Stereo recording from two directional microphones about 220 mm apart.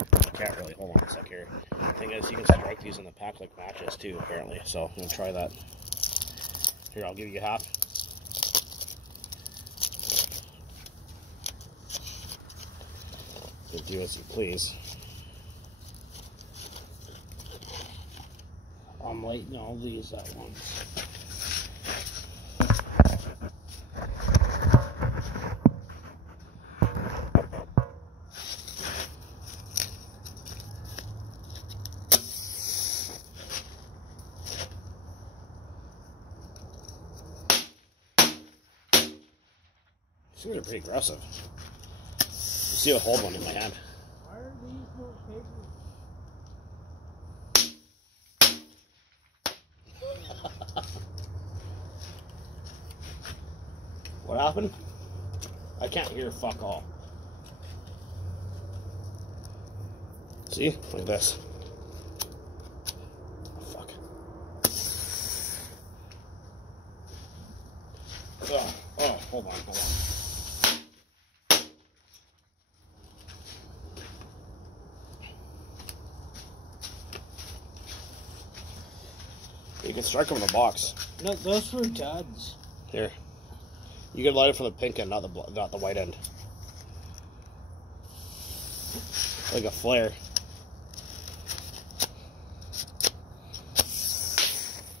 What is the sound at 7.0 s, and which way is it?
Speech, 5° left (ahead or behind).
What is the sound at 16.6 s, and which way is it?
Biting, 30° left (ahead or behind).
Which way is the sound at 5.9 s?
25° left (ahead or behind).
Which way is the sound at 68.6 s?
45° left (ahead or behind).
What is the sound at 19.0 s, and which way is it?
Speech, 15° left (ahead or behind).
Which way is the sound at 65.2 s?
Centre (ahead or behind).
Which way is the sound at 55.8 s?
15° left (ahead or behind).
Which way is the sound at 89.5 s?
10° left (ahead or behind).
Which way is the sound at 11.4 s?
30° left (ahead or behind).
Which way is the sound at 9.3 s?
25° left (ahead or behind).